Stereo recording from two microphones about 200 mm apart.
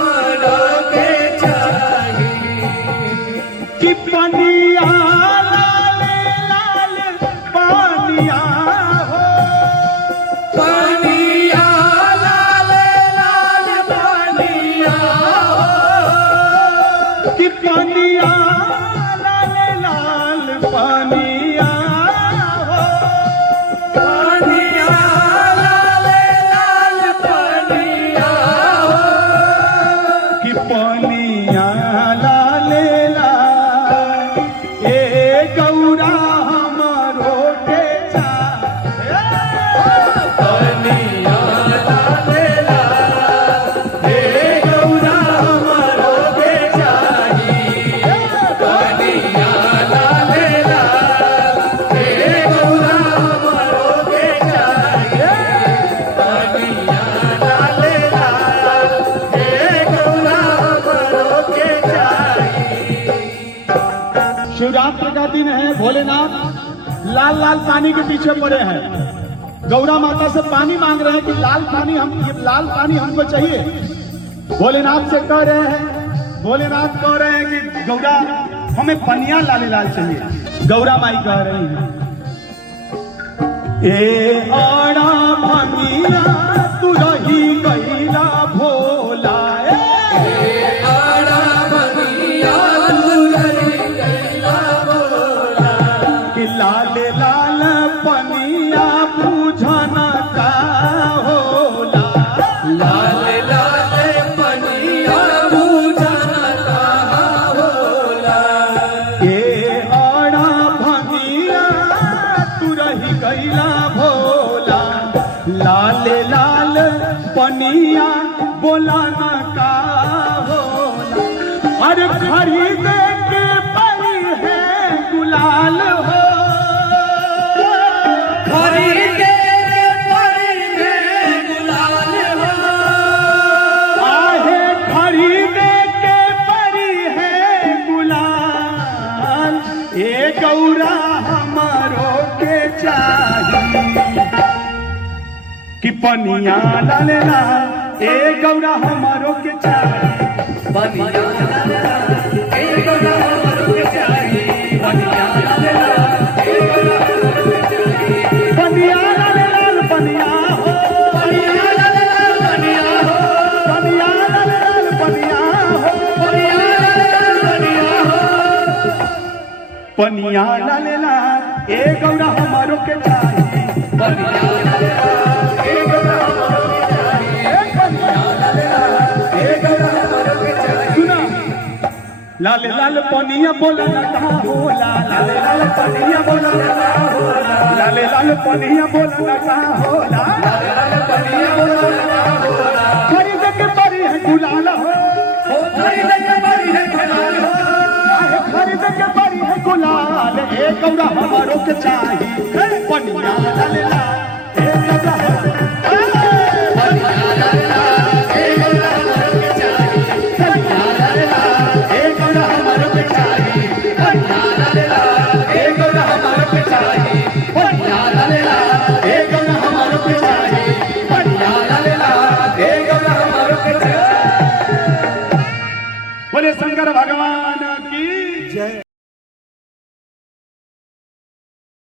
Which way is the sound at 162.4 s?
10° left (ahead or behind).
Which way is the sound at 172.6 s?
10° left (ahead or behind).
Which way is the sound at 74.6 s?
20° left (ahead or behind).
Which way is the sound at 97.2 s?
15° left (ahead or behind).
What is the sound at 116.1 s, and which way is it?
Music, 15° left (ahead or behind).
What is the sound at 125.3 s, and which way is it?
Music, 10° left (ahead or behind).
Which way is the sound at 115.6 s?
15° left (ahead or behind).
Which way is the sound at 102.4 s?
15° left (ahead or behind).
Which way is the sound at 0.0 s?
15° left (ahead or behind).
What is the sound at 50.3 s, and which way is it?
Music, 30° left (ahead or behind).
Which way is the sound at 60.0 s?
15° left (ahead or behind).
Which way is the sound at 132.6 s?
10° left (ahead or behind).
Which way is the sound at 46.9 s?
15° left (ahead or behind).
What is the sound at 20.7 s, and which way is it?
Music, 15° left (ahead or behind).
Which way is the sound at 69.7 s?
20° left (ahead or behind).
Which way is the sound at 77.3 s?
60° right (ahead or behind).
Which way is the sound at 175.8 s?
10° left (ahead or behind).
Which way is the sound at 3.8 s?
15° left (ahead or behind).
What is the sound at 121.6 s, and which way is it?
Music, 10° left (ahead or behind).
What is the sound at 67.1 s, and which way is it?
A man's voice, 20° left (ahead or behind).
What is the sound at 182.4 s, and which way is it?
Music, 15° left (ahead or behind).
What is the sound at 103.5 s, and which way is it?
Music, 15° left (ahead or behind).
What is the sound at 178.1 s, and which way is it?
Music, 10° left (ahead or behind).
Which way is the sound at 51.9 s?
15° left (ahead or behind).